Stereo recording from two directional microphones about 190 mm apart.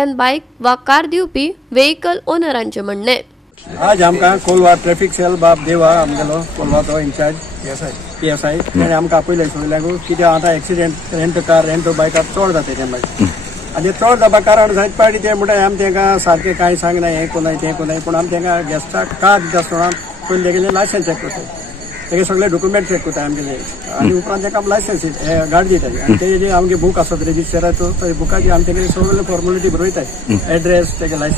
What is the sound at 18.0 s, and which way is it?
Speech, 15° right (ahead or behind).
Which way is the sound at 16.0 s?
10° right (ahead or behind).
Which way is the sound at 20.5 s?
30° right (ahead or behind).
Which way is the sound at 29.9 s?
10° right (ahead or behind).